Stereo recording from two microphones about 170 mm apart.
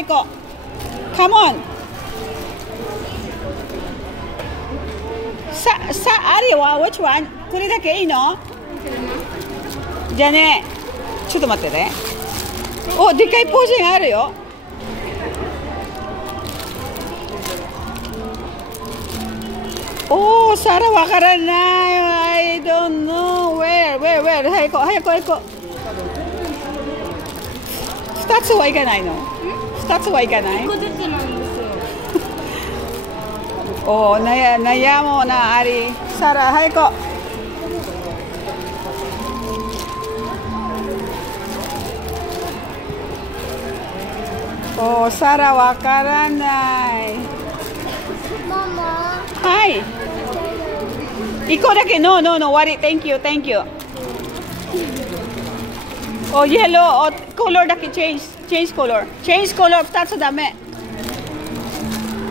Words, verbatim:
Go. Come on. Sa sa Ariwa, which one? これだけいいの？じゃあね、ちょっと待ってね。お、でかいポーションあるよ。おー、サラわからない。I don't know where, where, where. 早く早く早く。二つはいかないの？二つはいかない？一個ずつなんですよ。おー、なや悩もうなあり。サラ早く。おー、サラわからない。ママ。はい。一個だけ、no, no, no, 終わり。Thank you, thank you. お、yellow、お、colorだけ change, change color. Change color、二つダメ。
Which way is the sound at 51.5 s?
35° left (ahead or behind).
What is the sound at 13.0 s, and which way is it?
Speech, 45° left (ahead or behind).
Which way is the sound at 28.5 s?
45° left (ahead or behind).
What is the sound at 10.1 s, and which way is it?
A woman's voice, 35° left (ahead or behind).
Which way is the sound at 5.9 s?
55° left (ahead or behind).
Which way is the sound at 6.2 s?
35° left (ahead or behind).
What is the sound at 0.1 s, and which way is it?
Speech, 45° left (ahead or behind).